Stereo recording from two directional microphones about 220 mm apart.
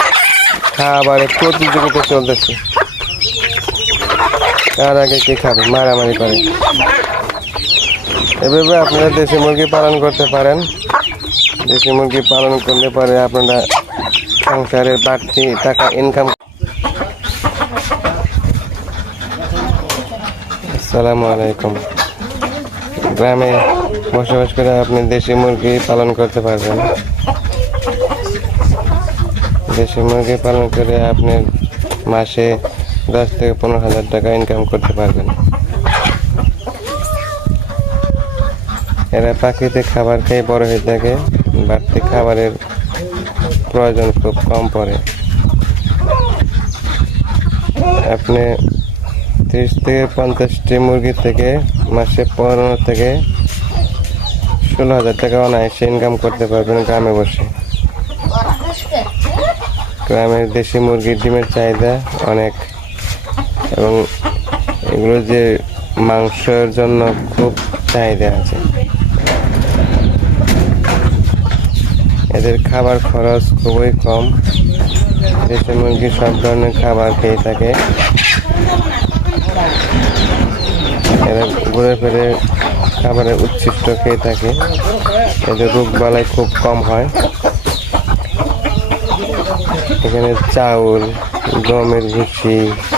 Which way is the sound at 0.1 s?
25° right (ahead or behind).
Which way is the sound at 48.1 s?
10° right (ahead or behind).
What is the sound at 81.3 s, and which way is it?
Speech, 10° right (ahead or behind).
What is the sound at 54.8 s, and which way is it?
Speech, 10° right (ahead or behind).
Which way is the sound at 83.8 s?
10° right (ahead or behind).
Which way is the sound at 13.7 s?
5° left (ahead or behind).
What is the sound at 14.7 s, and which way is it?
Speech, 10° right (ahead or behind).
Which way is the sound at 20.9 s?
5° right (ahead or behind).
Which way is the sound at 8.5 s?
5° right (ahead or behind).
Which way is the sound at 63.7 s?
10° right (ahead or behind).